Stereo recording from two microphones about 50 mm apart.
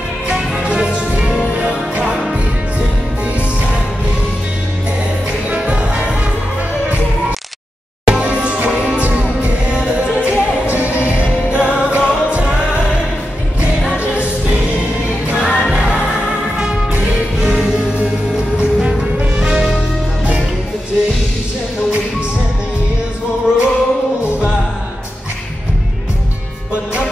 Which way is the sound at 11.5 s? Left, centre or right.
Right.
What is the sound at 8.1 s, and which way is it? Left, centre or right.
Music, right.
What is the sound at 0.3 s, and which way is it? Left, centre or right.
Music, centre.